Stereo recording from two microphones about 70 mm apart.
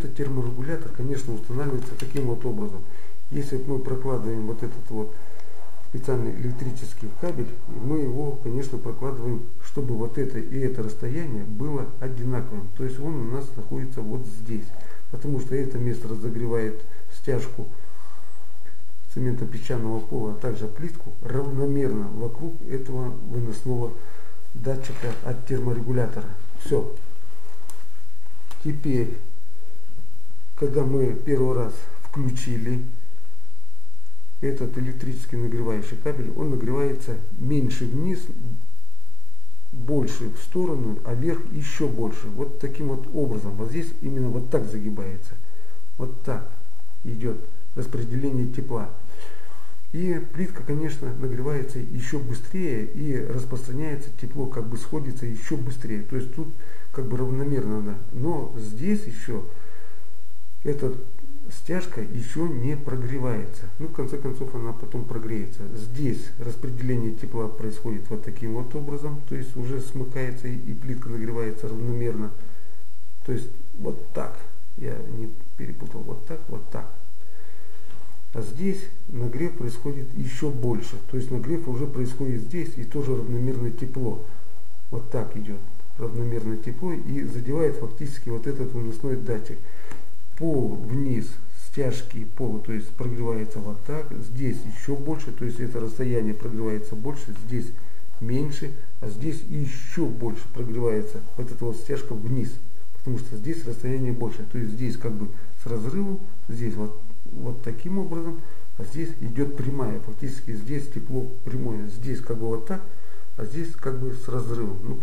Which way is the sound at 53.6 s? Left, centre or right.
Centre.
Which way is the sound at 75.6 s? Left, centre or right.
Centre.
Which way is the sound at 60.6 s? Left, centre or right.
Centre.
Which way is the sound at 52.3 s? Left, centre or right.
Left.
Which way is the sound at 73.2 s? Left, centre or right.
Left.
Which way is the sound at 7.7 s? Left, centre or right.
Centre.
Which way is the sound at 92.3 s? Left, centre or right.
Centre.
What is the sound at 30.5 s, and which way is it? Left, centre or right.
Speech, centre.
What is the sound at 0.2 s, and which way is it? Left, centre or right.
Speech, centre.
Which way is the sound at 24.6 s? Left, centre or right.
Centre.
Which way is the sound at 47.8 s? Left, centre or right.
Centre.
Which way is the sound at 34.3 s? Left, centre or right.
Centre.